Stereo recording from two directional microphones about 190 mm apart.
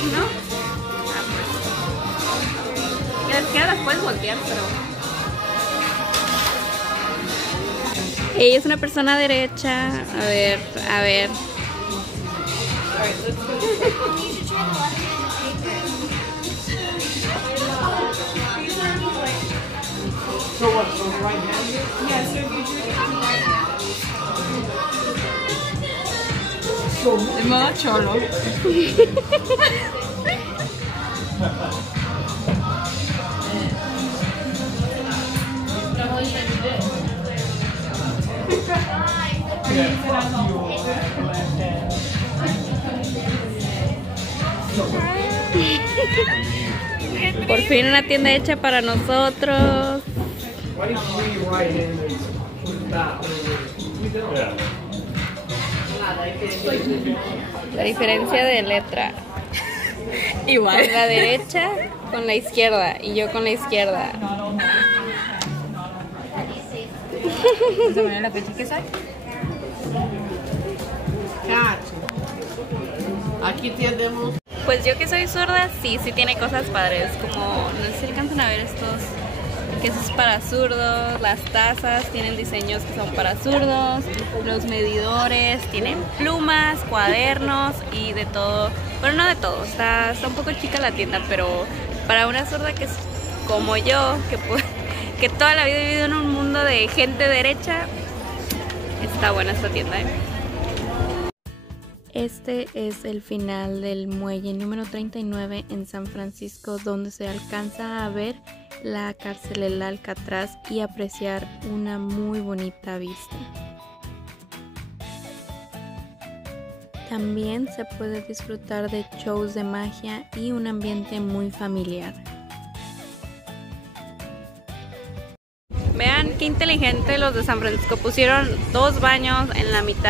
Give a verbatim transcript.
¿No? Ah, pues. Ya, ya las puedes voltear, pero... Ella es una persona derecha. A ver, a ver. So what? So right hand? Yeah, so if you do it right hand. So de modo cholo. Por fin una tienda hecha para nosotros. La diferencia de letra. Igual. Con la derecha con la izquierda y yo con la izquierda. ¿Se me la fecha que sai? Aquí tenemos. Pues yo que soy sorda, sí, sí tiene cosas padres. Como, no sé si alcanzan a ver estos, que eso es para zurdos. Las tazas tienen diseños que son para zurdos. Los medidores tienen plumas, cuadernos y de todo. Bueno, no de todo, está, está un poco chica la tienda, pero para una sorda que es como yo, que, que toda la vida he vivido en un mundo de gente derecha, está buena esta tienda, ¿eh? Este es el final del muelle número treinta y nueve en San Francisco, donde se alcanza a ver la cárcel El Alcatraz y apreciar una muy bonita vista. También se puede disfrutar de shows de magia y un ambiente muy familiar. Vean qué inteligente los de San Francisco, pusieron dos baños en la mitad.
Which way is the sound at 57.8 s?
Centre (ahead or behind).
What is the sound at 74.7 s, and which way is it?
Speech, 10° right (ahead or behind).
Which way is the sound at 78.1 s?
30° right (ahead or behind).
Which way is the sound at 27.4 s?
25° left (ahead or behind).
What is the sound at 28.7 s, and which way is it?
Speech, centre (ahead or behind).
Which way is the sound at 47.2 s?
Centre (ahead or behind).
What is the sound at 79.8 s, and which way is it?
Speech, 25° right (ahead or behind).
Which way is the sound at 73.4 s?
30° right (ahead or behind).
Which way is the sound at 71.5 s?
35° right (ahead or behind).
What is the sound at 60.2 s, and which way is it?
A woman's voice, 55° left (ahead or behind).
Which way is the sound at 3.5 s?
10° left (ahead or behind).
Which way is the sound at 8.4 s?
5° left (ahead or behind).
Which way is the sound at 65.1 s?
50° left (ahead or behind).